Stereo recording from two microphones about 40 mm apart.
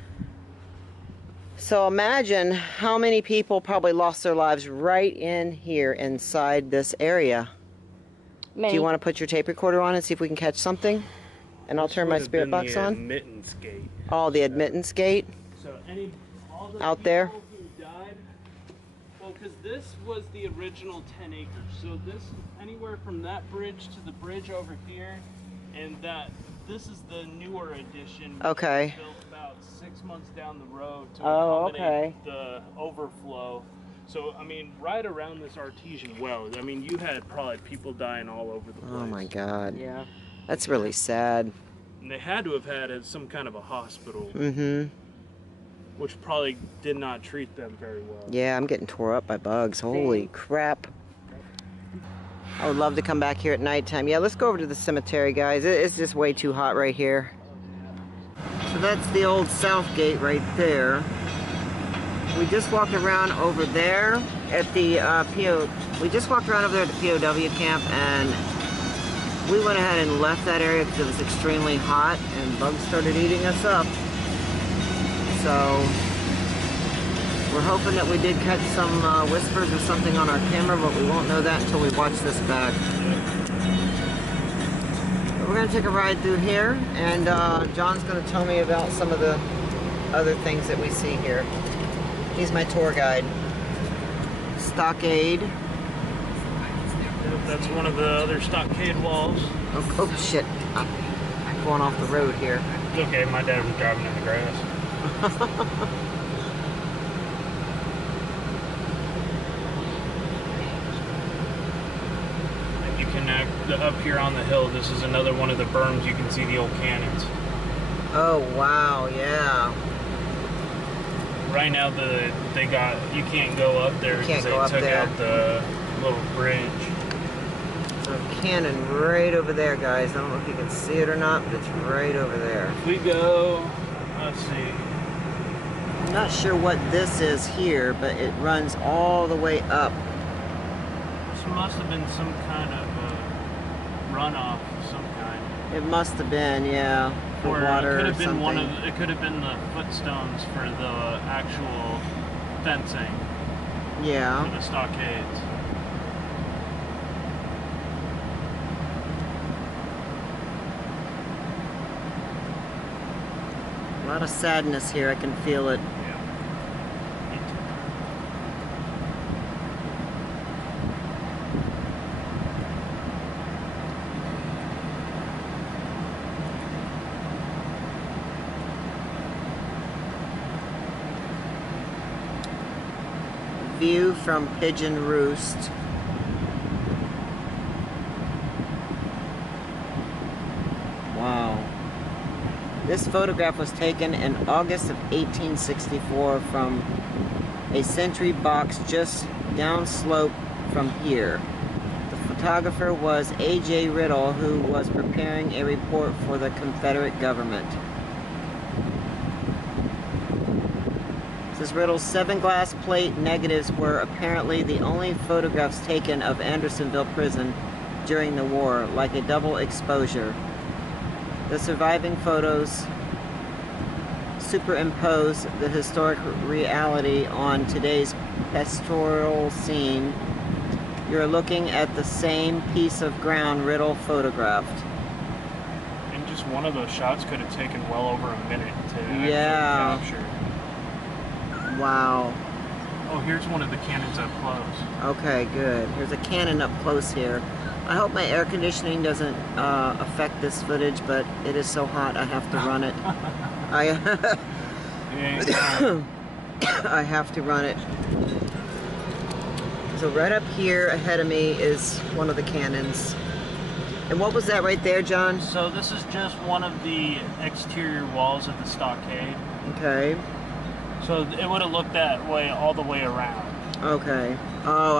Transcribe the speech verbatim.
So imagine how many people probably lost their lives right in here inside this area. Many. Do you want to put your tape recorder on and see if we can catch something? And I'll turn my spirit box on. Admittance gate. Oh, the admittance gate. So any all the out there who died. Well, because this was the original ten acres. So this anywhere from that bridge to the bridge over here, and that this is the newer addition. Okay. Built about six months down the road to oh, accommodate okay. the overflow. So I mean, right around this artesian well, I mean, you had probably people dying all over the place. Oh my God. Yeah. That's really sad. And they had to have had some kind of a hospital. Mm-hmm. Which probably did not treat them very well. Yeah, I'm getting tore up by bugs. Holy crap. I would love to come back here at nighttime. Yeah, let's go over to the cemetery, guys. It's just way too hot right here. So that's the old south gate right there. We just walked around over there at the uh, P O. We just walked around over there at the P O W camp, and we went ahead and left that area because it was extremely hot and bugs started eating us up. So we're hoping that we did catch some uh, whispers or something on our camera, but we won't know that until we watch this back. But we're going to take a ride through here, and uh, John's going to tell me about some of the other things that we see here. He's my tour guide. Stockade. That's one of the other stockade walls. Oh, oh shit. I'm going off the road here. It's okay, my dad was driving in the grass. And you can, uh, up here on the hill, this is another one of the berms. You can see the old cannons. Oh, wow, yeah. Right now, the they got, you can't go up there because they took there. out the little bridge. So cannon right over there, guys. I don't know if you can see it or not, but it's right over there. If we go, let's see. I'm not sure what this is here, but it runs all the way up. This must have been some kind of uh, runoff of some kind. It must have been, yeah. For or water it could have been something. one of it could have been the footstones for the actual fencing. Yeah. For the stockades. A lot of sadness here. I can feel it. View from Pigeon Roost. Wow. This photograph was taken in August of eighteen sixty-four from a sentry box just downslope from here. The photographer was A J Riddle, who was preparing a report for the Confederate government. Says Riddle's seven glass plate negatives were apparently the only photographs taken of Andersonville prison during the war, like a double exposure. The surviving photos superimpose the historic reality on today's pastoral scene. You're looking at the same piece of ground Riddle photographed. And just one of those shots could have taken well over a minute to yeah. actually capture. Wow. Oh, here's one of the cannons up close. Okay, good. Here's a cannon up close here. I hope my air conditioning doesn't uh, affect this footage, but it is so hot I have to run it. I I have to run it. So right up here ahead of me is one of the cannons. And what was that right there, John? So this is just one of the exterior walls of the stockade. Okay. So it would have looked that way all the way around. Okay. Oh.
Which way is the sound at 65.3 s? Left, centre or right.
Centre.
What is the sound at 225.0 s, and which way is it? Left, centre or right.
Speech, centre.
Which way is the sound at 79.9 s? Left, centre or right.
Centre.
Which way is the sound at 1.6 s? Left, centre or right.
Left.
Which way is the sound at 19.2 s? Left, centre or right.
Centre.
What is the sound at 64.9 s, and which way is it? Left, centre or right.
Speech, left.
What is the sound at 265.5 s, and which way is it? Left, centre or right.
Speech, right.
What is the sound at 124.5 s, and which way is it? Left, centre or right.
Speech, right.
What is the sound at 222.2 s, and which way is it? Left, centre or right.
Speech, centre.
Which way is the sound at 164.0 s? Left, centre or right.
Centre.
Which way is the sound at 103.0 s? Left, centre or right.
Right.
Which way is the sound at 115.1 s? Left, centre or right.
Right.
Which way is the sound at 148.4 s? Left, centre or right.
Centre.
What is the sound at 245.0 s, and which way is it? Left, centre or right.
Speech, centre.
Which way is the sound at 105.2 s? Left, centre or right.
Centre.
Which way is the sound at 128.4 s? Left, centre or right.
Centre.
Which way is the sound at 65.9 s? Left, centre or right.
Centre.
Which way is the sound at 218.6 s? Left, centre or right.
Centre.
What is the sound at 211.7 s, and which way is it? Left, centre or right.
Speech, centre.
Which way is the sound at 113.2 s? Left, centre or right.
Right.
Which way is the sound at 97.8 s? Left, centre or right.
Centre.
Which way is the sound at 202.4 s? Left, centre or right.
Centre.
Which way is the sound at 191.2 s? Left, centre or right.
Centre.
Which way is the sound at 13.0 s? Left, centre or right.
Right.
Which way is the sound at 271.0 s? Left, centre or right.
Right.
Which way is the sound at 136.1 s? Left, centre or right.
Centre.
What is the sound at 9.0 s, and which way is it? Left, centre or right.
Speech, left.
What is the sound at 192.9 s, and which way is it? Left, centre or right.
Speech, centre.